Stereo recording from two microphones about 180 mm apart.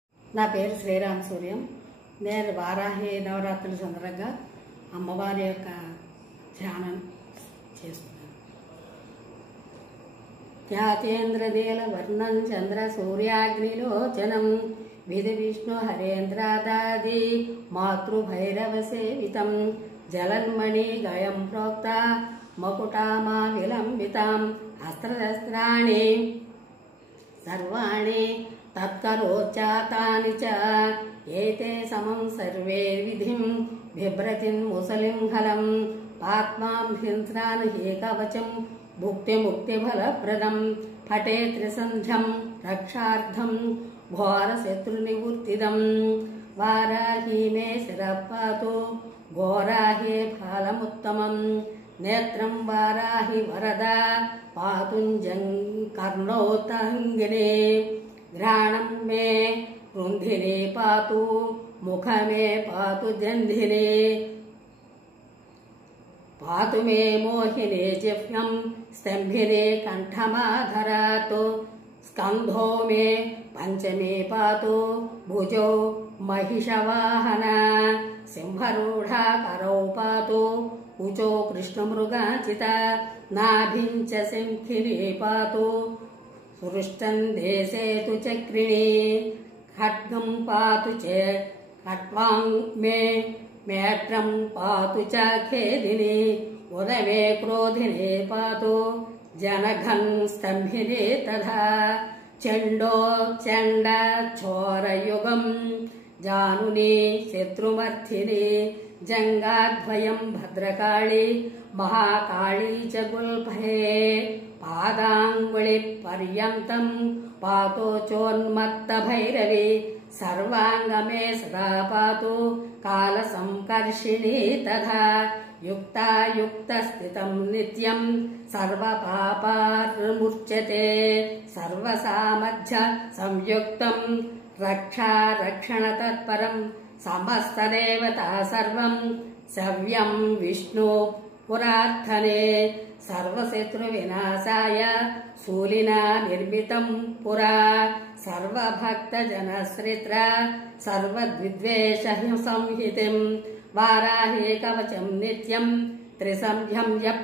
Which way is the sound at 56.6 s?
10° right (ahead or behind).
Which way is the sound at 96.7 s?
15° right (ahead or behind).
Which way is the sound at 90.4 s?
15° right (ahead or behind).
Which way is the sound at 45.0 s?
15° right (ahead or behind).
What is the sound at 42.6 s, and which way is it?
Speech, 15° right (ahead or behind).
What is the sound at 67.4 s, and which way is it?
Speech, 15° right (ahead or behind).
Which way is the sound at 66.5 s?
15° right (ahead or behind).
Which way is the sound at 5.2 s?
10° right (ahead or behind).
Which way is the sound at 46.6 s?
15° right (ahead or behind).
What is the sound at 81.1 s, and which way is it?
Speech, 15° right (ahead or behind).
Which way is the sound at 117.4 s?
15° right (ahead or behind).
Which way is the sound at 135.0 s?
10° right (ahead or behind).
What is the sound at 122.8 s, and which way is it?
Speech, 15° right (ahead or behind).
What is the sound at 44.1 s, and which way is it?
Speech, 15° right (ahead or behind).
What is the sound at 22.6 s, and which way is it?
Speech, 15° right (ahead or behind).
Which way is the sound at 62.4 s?
15° right (ahead or behind).